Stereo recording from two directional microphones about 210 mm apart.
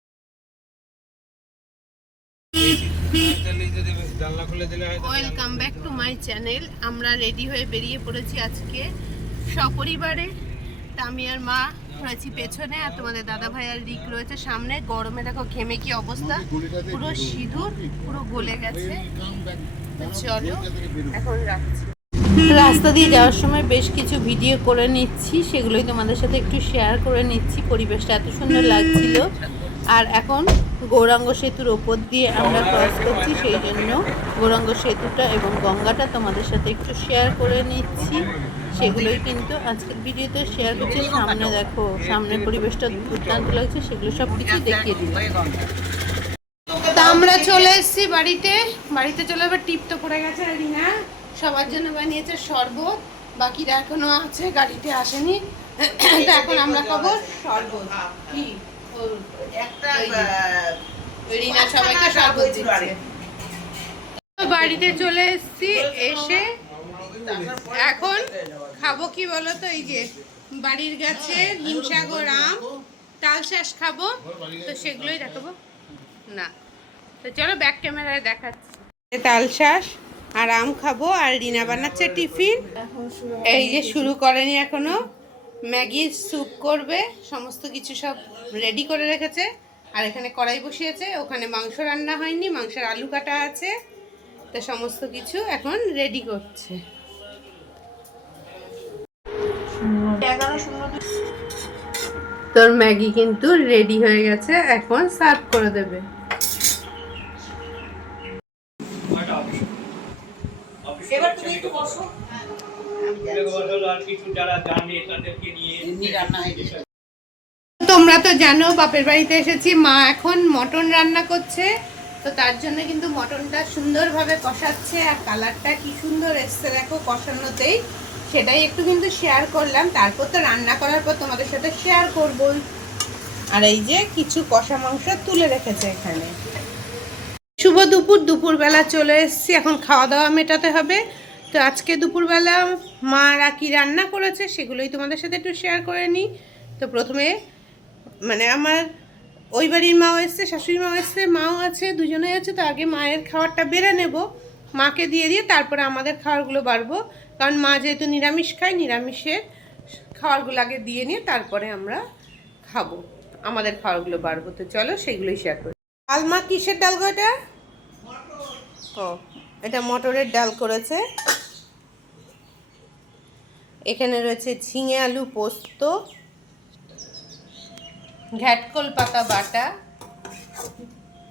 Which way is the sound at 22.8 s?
25° left (ahead or behind).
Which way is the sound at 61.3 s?
25° left (ahead or behind).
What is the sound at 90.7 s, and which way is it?
A woman's voice, centre (ahead or behind).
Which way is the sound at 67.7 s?
Centre (ahead or behind).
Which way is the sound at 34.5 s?
20° left (ahead or behind).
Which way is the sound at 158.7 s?
5° left (ahead or behind).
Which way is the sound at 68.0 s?
Centre (ahead or behind).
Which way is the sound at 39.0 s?
20° left (ahead or behind).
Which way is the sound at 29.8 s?
25° left (ahead or behind).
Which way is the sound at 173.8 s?
5° left (ahead or behind).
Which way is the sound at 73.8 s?
5° right (ahead or behind).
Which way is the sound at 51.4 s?
20° left (ahead or behind).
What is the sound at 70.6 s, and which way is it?
A woman's voice, 25° left (ahead or behind).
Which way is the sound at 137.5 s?
5° left (ahead or behind).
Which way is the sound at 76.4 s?
5° right (ahead or behind).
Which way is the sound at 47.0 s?
5° left (ahead or behind).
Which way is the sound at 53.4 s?
15° left (ahead or behind).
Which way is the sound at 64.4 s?
5° right (ahead or behind).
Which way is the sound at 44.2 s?
25° left (ahead or behind).